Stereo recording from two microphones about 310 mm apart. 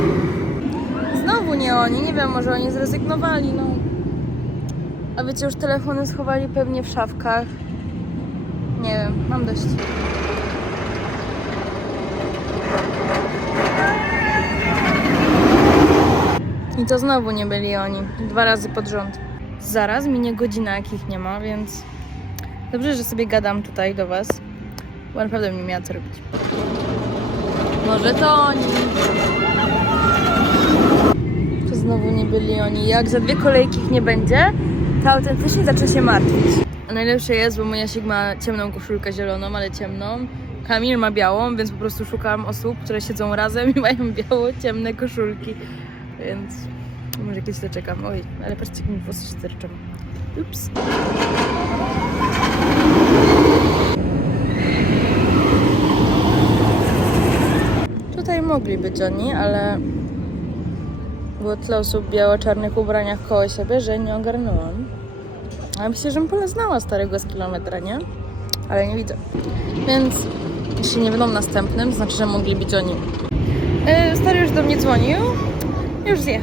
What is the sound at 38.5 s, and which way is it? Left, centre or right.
Speech, centre.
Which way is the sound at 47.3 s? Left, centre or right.
Centre.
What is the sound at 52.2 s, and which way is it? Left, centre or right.
Vehicle, centre.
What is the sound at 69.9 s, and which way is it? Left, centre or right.
Speech, centre.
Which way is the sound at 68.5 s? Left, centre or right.
Centre.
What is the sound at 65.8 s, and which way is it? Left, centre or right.
Speech, centre.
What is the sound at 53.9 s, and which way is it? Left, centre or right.
Vehicle, right.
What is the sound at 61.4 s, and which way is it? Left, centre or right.
Speech, centre.